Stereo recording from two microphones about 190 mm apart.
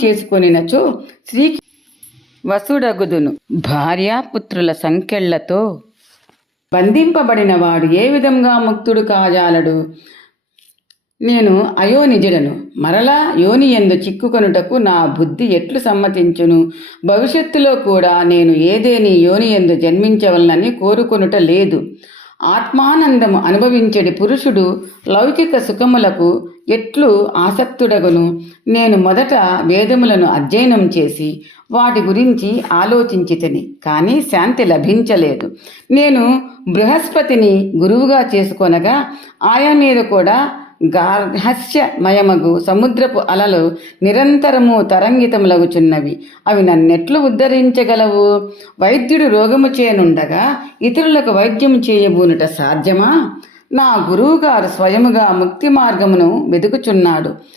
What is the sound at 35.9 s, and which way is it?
Speech, 30° left (ahead or behind).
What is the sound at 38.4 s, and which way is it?
Speech, 30° left (ahead or behind).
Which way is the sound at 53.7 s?
30° left (ahead or behind).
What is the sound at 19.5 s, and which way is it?
Speech, 35° left (ahead or behind).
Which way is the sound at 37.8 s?
25° left (ahead or behind).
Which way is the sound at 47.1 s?
25° left (ahead or behind).